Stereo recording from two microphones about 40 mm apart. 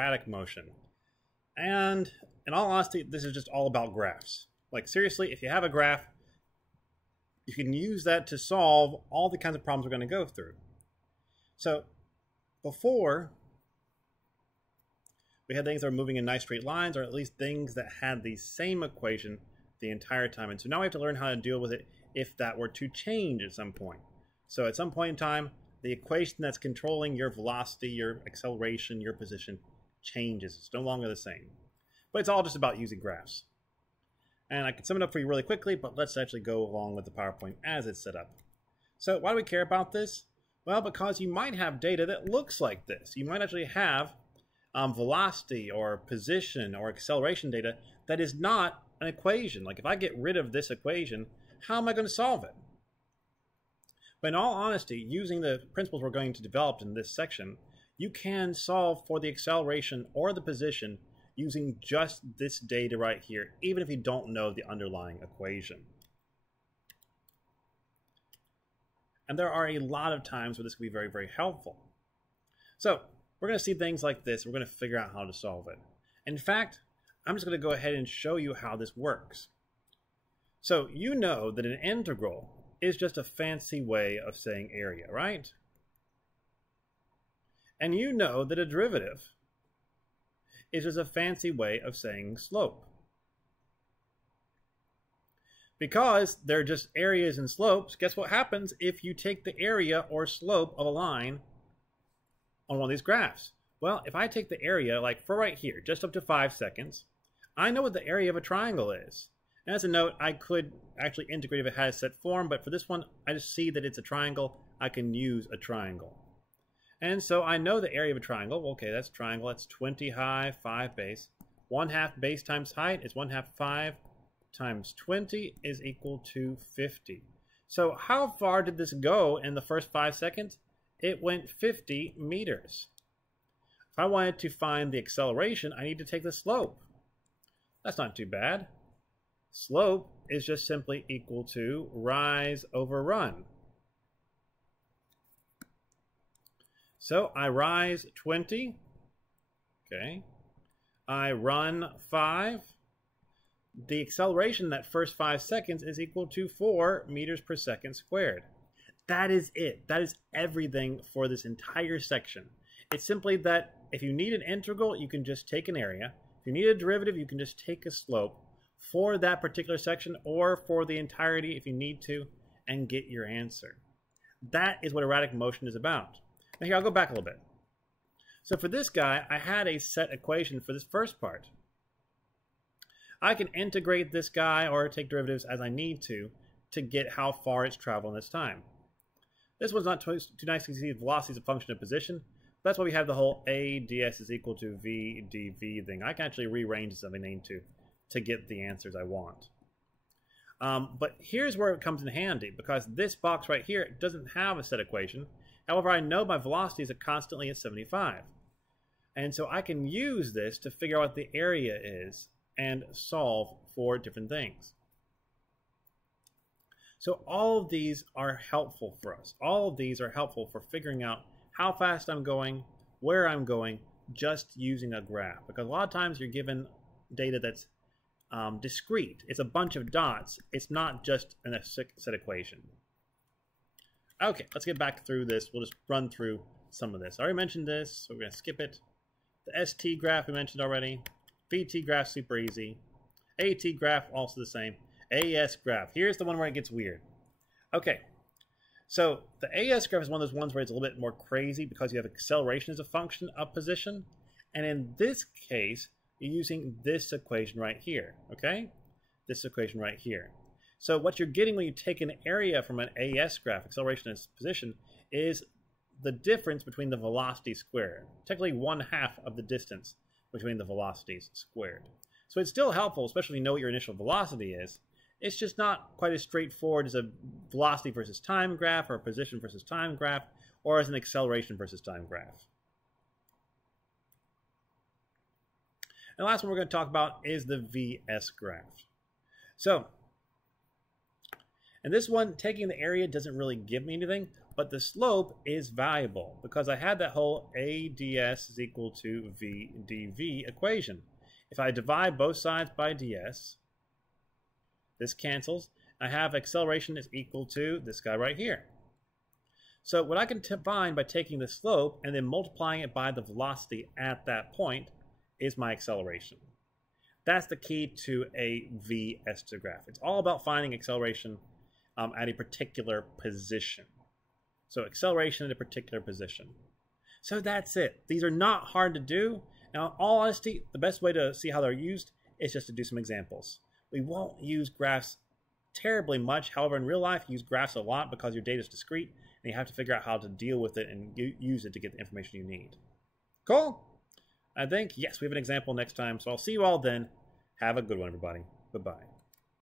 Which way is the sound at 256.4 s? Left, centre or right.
Left.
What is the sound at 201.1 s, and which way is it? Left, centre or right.
Speech, left.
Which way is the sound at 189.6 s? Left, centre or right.
Left.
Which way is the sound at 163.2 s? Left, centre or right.
Left.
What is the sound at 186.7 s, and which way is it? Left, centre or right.
Speech, left.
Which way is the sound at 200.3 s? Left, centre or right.
Left.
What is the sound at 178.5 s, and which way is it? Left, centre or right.
Speech, left.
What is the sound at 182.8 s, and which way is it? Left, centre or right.
Speech, left.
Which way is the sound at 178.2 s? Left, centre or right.
Left.